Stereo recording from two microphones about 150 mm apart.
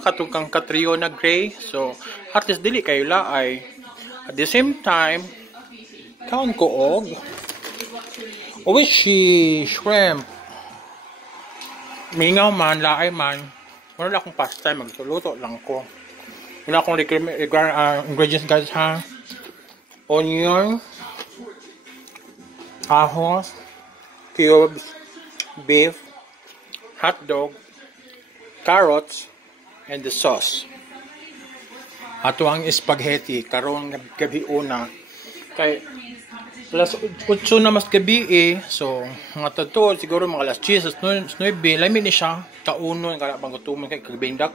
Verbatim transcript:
katungkang Catriona Gray. So at least dili kayo laay. At the same time, kaon ko og oishi shrimp. Mingaw man, laay man. Wala akong pasta, magsuluto lang ko. Wala akong uh, ingredients guys ha. Onion, ahos, cubes, beef, hot dog, carrots, and the sauce. Ato ang spaghetti karon gabi una kay alas otso na mas gabi eh. So mga totoo siguro mga alas diyes, nueve lami ni siya kaunon kada bang gutuman kay kagabing dak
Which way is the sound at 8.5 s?
35° left (ahead or behind).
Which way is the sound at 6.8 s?
40° left (ahead or behind).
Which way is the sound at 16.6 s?
10° left (ahead or behind).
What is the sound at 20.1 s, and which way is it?
A man's voice, 10° left (ahead or behind).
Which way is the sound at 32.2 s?
15° left (ahead or behind).